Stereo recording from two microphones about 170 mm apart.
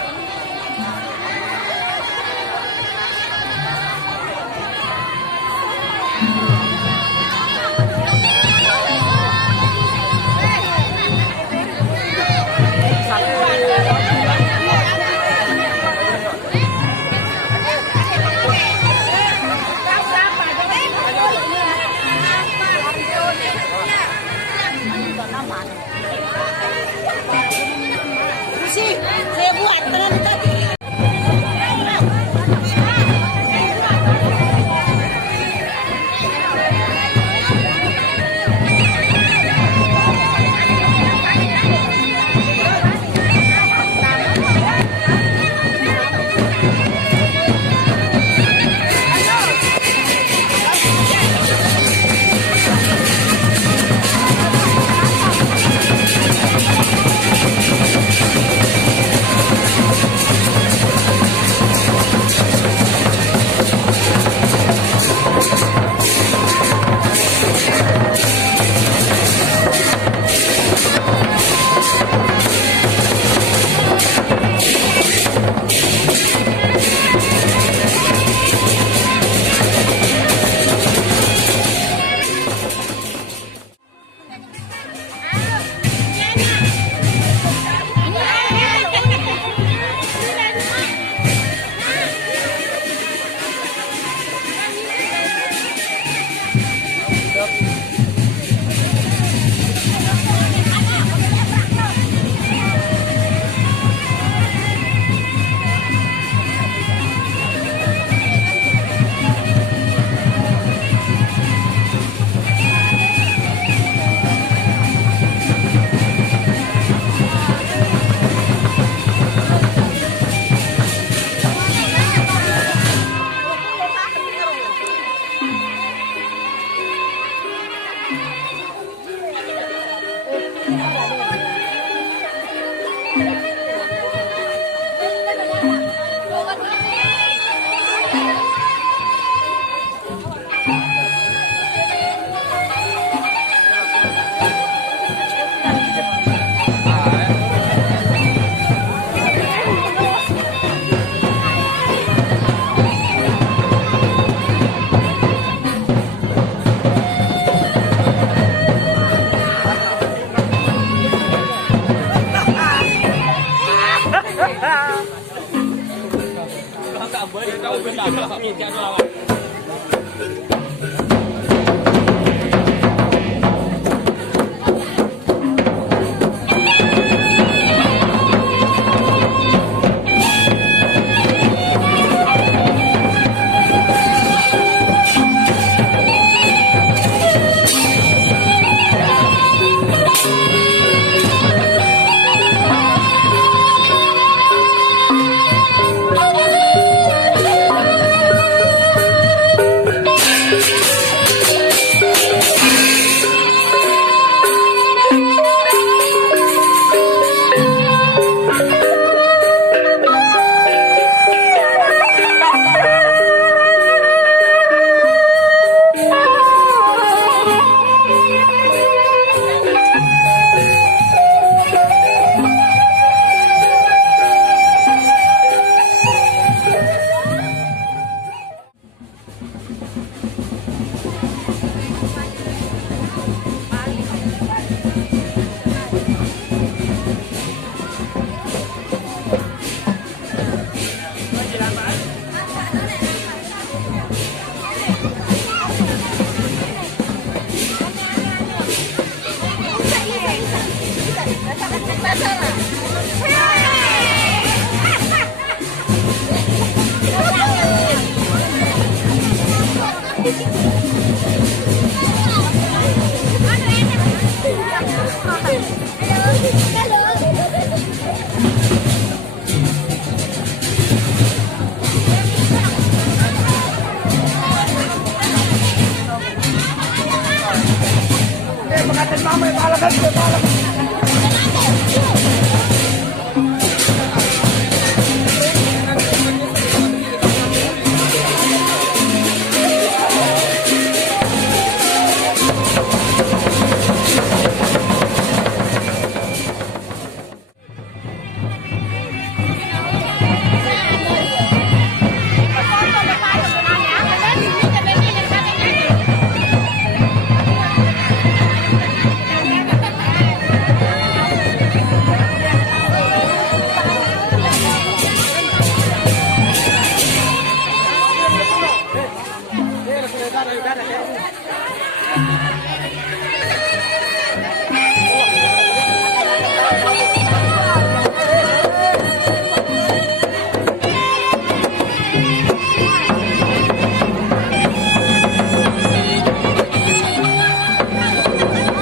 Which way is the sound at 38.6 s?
75° right (ahead or behind).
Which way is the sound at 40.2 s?
75° right (ahead or behind).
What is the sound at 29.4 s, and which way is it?
Music, 40° left (ahead or behind).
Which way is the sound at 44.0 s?
75° right (ahead or behind).